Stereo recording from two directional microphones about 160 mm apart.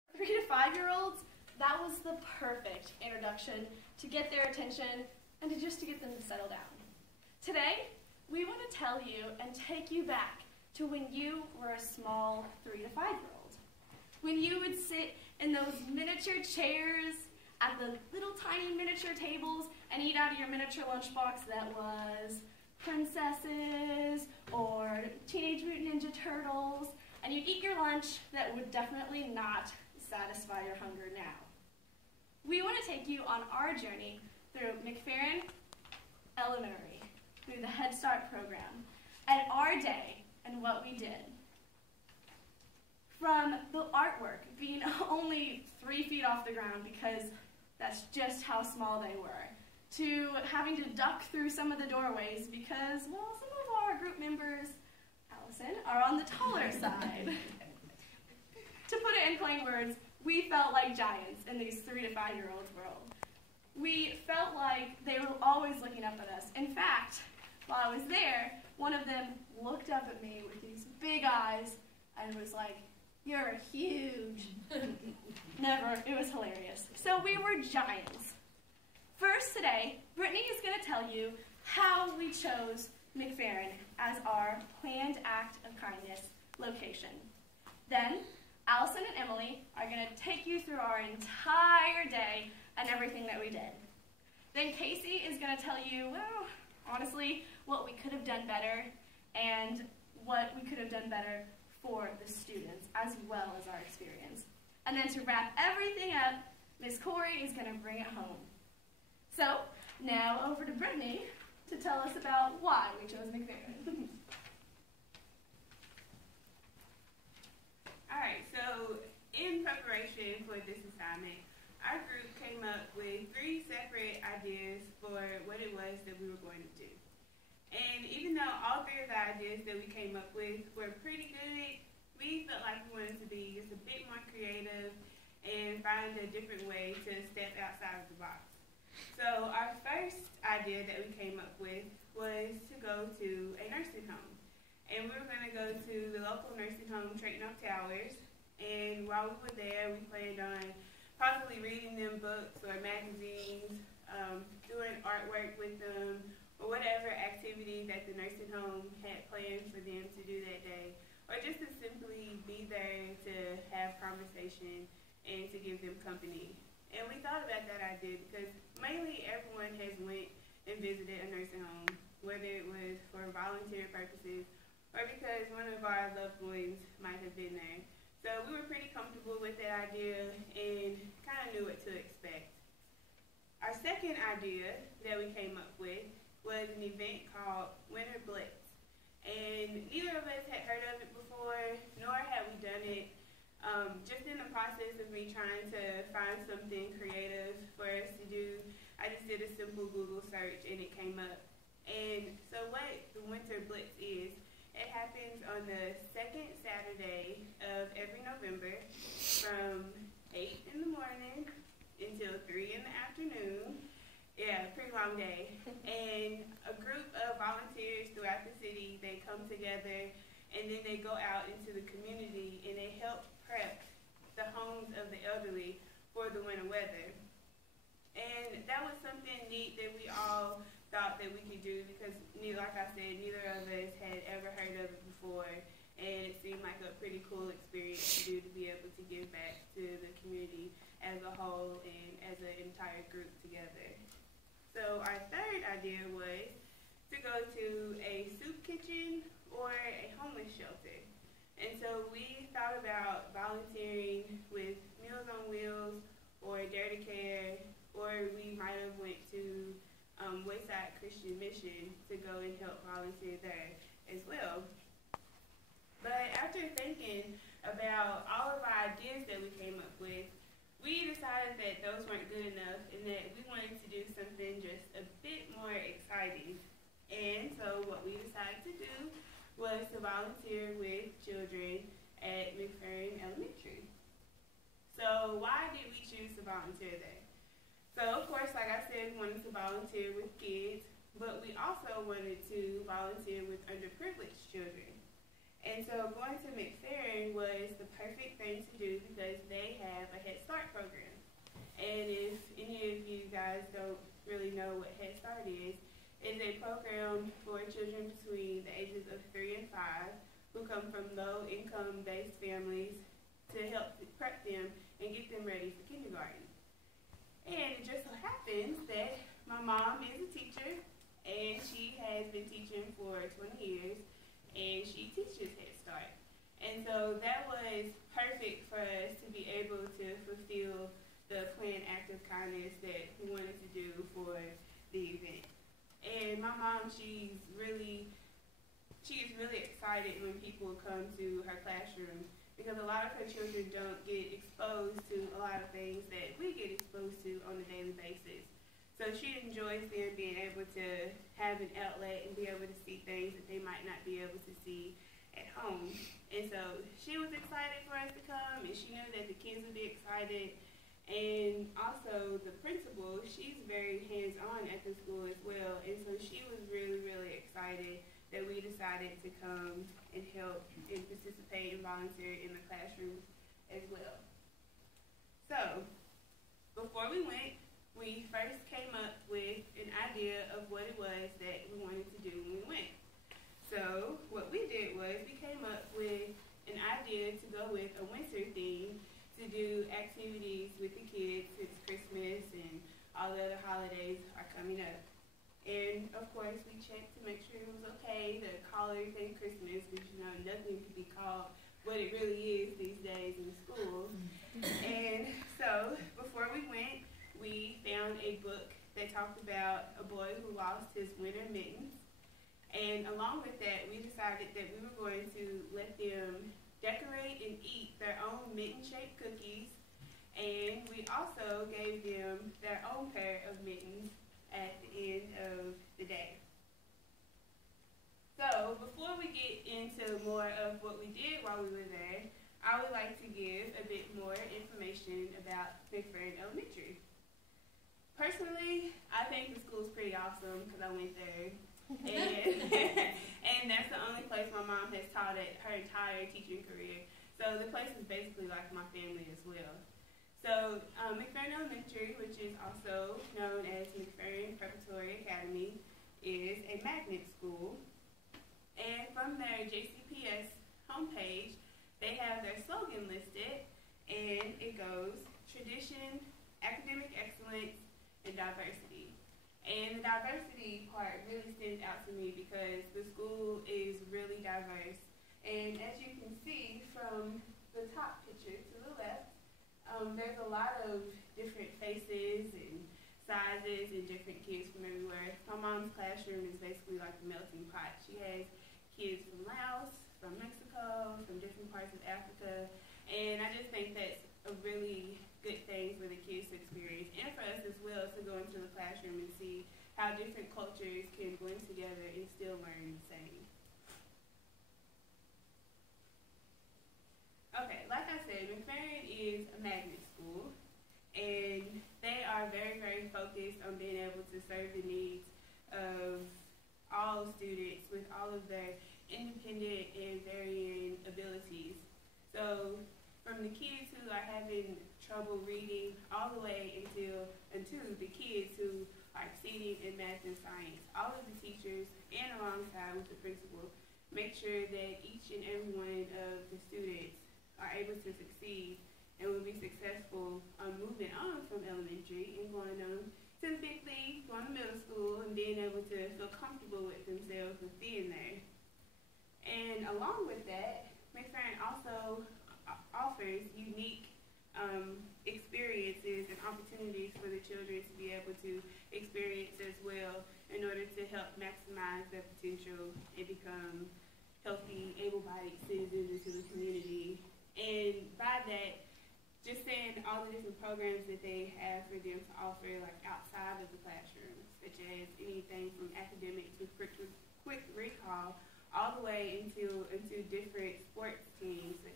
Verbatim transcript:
Three to five-year-olds, that was the perfect introduction to get their attention and to just to get them to settle down. Today, we want to tell you and take you back to when you were a small three to five-year-old. When you would sit in those miniature chairs at the little tiny miniature tables and eat out of your miniature lunchbox that was princesses or Teenage Mutant Ninja Turtles, and you'd eat your lunch that would definitely not satisfy your hunger now. We want to take you on our journey through McFerrin Elementary, through the Head Start program, and our day and what we did. From the artwork being only three feet off the ground because that's just how small they were, to having to duck through some of the doorways because, well, some of our group members, Allison, are on the taller side. To put it in plain words, we felt like giants in these three to five-year-olds' world. We felt like they were always looking up at us. In fact, while I was there, one of them looked up at me with these big eyes and was like, "You're huge." Never. It was hilarious. So we were giants. First today, Brittany is going to tell you how we chose McFerrin as our planned act of kindness location. Then, Allison and Emily are going to take you through our entire day and everything that we did. Then Casey is going to tell you, well, honestly, what we could have done better and what we could have done better for the students as well as our experience. And then to wrap everything up, Miz Corey is going to bring it home. So, now over to Brittany to tell us about why we chose McFerrin. All right, so in preparation for this assignment, our group came up with three separate ideas for what it was that we were going to do. And even though all three of the ideas that we came up with were pretty good, we felt like we wanted to be just a bit more creative and find a different way to step outside of the box. So our first idea that we came up with was to go to a nursing home. And we were going to go to the local nursing home, Trenton Oak Towers. And while we were there, we planned on possibly reading them books or magazines, um, doing artwork with them, or whatever activity that the nursing home had planned for them to do that day. Or just to simply be there to have conversation and to give them company. And we thought about that idea because mainly everyone has went and visited a nursing home, whether it was for volunteer purposes or because one of our loved ones might have been there. So we were pretty comfortable with that idea and kind of knew what to expect. Our second idea that we came up with was an event called Winter Blitz. And neither of us had heard of it before, nor had we done it. Um, just in the process of me trying to find something creative for us to do, I just did a simple Google search and it came up. And so what the Winter Blitz is, it happens on the second Saturday of every November from eight in the morning until three in the afternoon. Yeah, pretty long day. And a group of volunteers throughout the city, they come together and then they go out into the community and they help prep the homes of the elderly for the winter weather. And that was something neat that we all thought that we could do because, like I said, neither of us had ever heard of it before. And it seemed like a pretty cool experience to do, to be able to give back to the community as a whole and as an entire group together. So our third idea was to go to a soup kitchen or a homeless shelter. And so we thought about volunteering with Meals on Wheels or Dare to Care, or we might have went to um, Wayside Christian Mission to go and help volunteer there as well. But after thinking about all of our ideas that we came up with, we decided that those weren't good enough and that we wanted to do something just a bit more exciting. And so what we decided to do was to volunteer with children at McFerrin Elementary. So why did we choose to volunteer there? So of course, like I said, we wanted to volunteer with kids, but we also wanted to volunteer with underprivileged children. And so going to McFerrin was the perfect thing to do because they have a Head Start program. And if any of you guys don't really know what Head Start is, it's a program for children between the ages of three and five who come from low-income-based families to help prep them and get them ready for kindergarten. And it just so happens that my mom is a teacher, and she has been teaching for twenty years. And she teaches Head Start. And so that was perfect for us to be able to fulfill the planned act of kindness that we wanted to do for the event. And my mom, she's really, she is really excited when people come to her classroom because a lot of her children don't get exposed to a lot of things that we get exposed to on a daily basis. So she enjoys them being able to have an outlet and be able to see things that they might not be able to see at home. And so she was excited for us to come, and she knew that the kids would be excited. And also the principal, she's very hands-on at the school as well. And so she was really, really excited that we decided to come and help and participate and volunteer in the classrooms as well. So before we went, we first came up with an idea of what it was that we wanted to do when we went. So what we did was we came up with an idea to go with a winter theme to do activities with the kids since Christmas and all the other holidays are coming up. And of course we checked to make sure it was okay to call everything Christmas, because you know nothing can be called what it really is these days in school. And so before we went, we found a book that talked about a boy who lost his winter mittens. And along with that, we decided that we were going to let them decorate and eat their own mitten-shaped cookies. And we also gave them their own pair of mittens at the end of the day. So before we get into more of what we did while we were there, I would like to give a bit more information about McFerrin Elementary. Personally, I think the school's pretty awesome because I went there, and, and that's the only place my mom has taught at her entire teaching career. So the place is basically like my family as well. So um, McFerrin Elementary, which is also known as McFerrin Preparatory Academy, is a magnet school. And from their J C P S homepage, they have their slogan listed, and it goes, tradition, academic excellence, and diversity. And the diversity part really stands out to me because the school is really diverse. And as you can see from the top picture to the left, um, there's a lot of different faces and sizes and different kids from everywhere. My mom's classroom is basically like a melting pot. She has kids from Laos, from Mexico, from different parts of Africa. And I just think that's a really good thing for the kids to experience, and for us as well to go into the classroom and see how different cultures can blend together and still learn the same. Okay, like I said, McFerrin is a magnet school, and they are very, very focused on being able to serve the needs of all students with all of their independent and varying abilities. So from the kids who are having trouble reading all the way until until the kids who are exceeding in math and science, all of the teachers and alongside with the principal make sure that each and every one of the students are able to succeed and will be successful on moving on from elementary and going on to the fifth league, going to middle school, and being able to feel comfortable with themselves with being there. And along with that, McFerrin also offers unique um, experiences and opportunities for the children to be able to experience as well in order to help maximize their potential and become healthy, able-bodied citizens into the community. And by that, just saying all the different programs that they have for them to offer, like outside of the classroom, such as anything from academic to quick, quick recall, all the way into into different sports teams such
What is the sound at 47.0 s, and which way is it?
A woman's voice, 15° left (ahead or behind).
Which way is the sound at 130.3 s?
20° left (ahead or behind).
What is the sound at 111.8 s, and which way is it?
A woman's voice, 20° left (ahead or behind).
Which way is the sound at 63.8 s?
15° left (ahead or behind).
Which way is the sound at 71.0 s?
15° left (ahead or behind).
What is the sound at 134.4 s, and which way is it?
A woman's voice, 20° left (ahead or behind).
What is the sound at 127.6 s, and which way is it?
A woman's voice, 20° left (ahead or behind).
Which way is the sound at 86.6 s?
10° left (ahead or behind).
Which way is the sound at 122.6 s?
20° left (ahead or behind).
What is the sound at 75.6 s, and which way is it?
A woman's voice, 10° left (ahead or behind).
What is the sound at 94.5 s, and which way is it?
A woman's voice, 10° left (ahead or behind).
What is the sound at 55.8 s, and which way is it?
A woman's voice, 15° left (ahead or behind).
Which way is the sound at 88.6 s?
15° left (ahead or behind).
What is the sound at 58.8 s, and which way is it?
A woman's voice, 15° left (ahead or behind).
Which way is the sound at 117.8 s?
15° left (ahead or behind).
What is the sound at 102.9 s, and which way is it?
A woman's voice, 15° left (ahead or behind).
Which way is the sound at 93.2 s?
10° left (ahead or behind).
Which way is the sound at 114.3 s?
10° left (ahead or behind).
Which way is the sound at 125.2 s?
15° left (ahead or behind).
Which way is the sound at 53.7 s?
10° left (ahead or behind).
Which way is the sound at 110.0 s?
20° left (ahead or behind).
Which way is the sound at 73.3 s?
15° left (ahead or behind).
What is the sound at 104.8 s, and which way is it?
A woman's voice, 15° left (ahead or behind).